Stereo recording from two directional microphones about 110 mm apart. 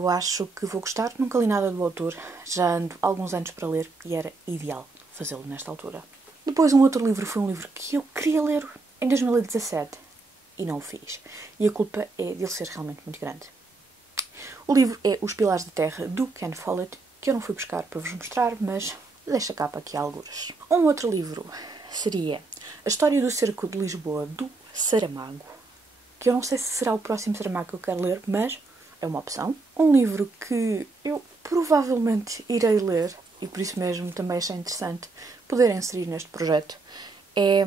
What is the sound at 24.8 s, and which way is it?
Speech, 40° right (ahead or behind).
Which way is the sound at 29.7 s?
20° right (ahead or behind).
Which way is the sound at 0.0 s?
35° right (ahead or behind).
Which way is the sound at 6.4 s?
30° right (ahead or behind).